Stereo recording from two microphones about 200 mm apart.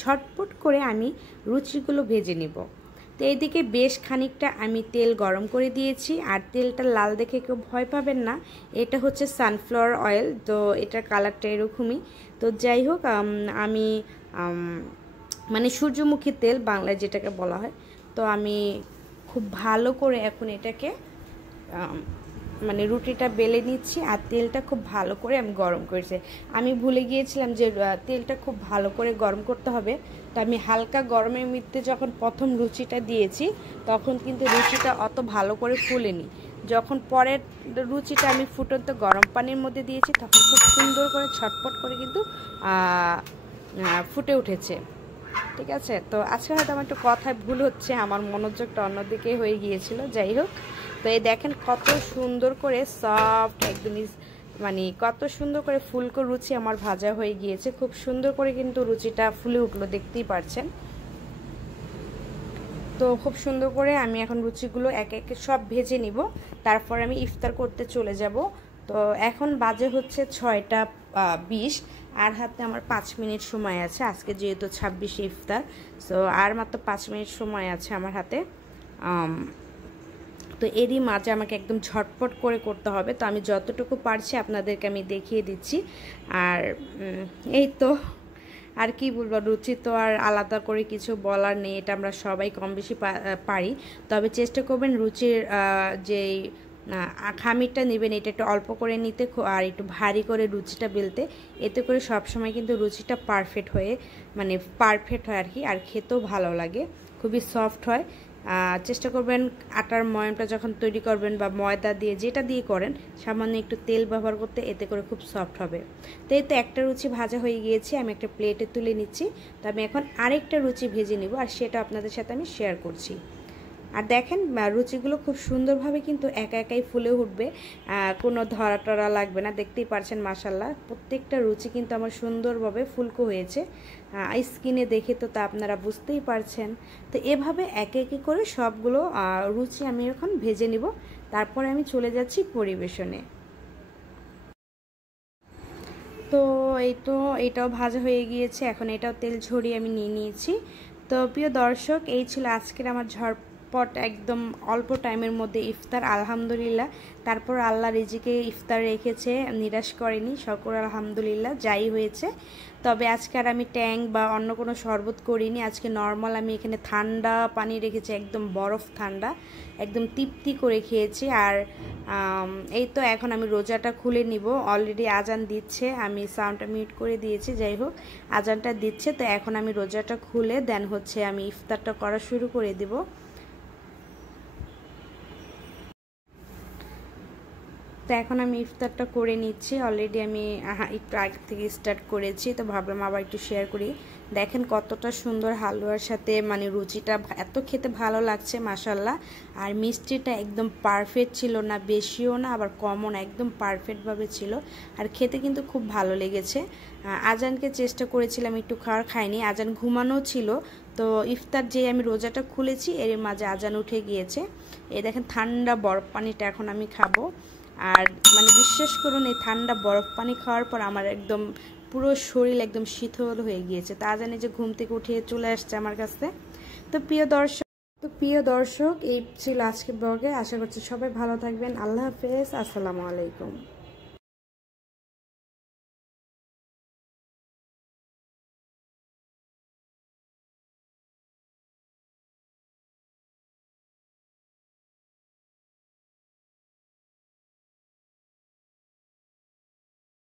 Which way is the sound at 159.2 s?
5° left (ahead or behind).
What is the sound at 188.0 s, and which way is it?
A woman's voice, 5° left (ahead or behind).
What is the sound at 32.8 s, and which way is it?
Speech, 40° right (ahead or behind).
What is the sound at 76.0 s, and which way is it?
A woman's voice, 5° right (ahead or behind).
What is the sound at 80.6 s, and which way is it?
A woman's voice, centre (ahead or behind).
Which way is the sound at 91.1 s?
Centre (ahead or behind).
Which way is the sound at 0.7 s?
5° left (ahead or behind).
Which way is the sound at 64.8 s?
10° left (ahead or behind).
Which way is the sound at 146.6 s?
15° right (ahead or behind).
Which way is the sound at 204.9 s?
Centre (ahead or behind).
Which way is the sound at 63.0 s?
10° right (ahead or behind).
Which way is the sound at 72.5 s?
20° right (ahead or behind).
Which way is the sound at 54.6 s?
5° right (ahead or behind).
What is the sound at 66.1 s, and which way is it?
Speech, 5° right (ahead or behind).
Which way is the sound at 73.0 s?
5° left (ahead or behind).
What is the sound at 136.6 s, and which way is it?
A woman's voice, centre (ahead or behind).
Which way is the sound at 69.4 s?
10° right (ahead or behind).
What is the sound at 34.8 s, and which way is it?
Speech, 5° right (ahead or behind).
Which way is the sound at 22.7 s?
10° right (ahead or behind).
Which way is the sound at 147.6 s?
Centre (ahead or behind).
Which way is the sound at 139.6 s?
10° left (ahead or behind).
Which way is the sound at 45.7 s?
10° right (ahead or behind).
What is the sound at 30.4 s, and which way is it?
A woman's voice, 30° right (ahead or behind).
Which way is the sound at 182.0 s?
5° left (ahead or behind).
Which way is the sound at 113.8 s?
Centre (ahead or behind).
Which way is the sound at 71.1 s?
30° right (ahead or behind).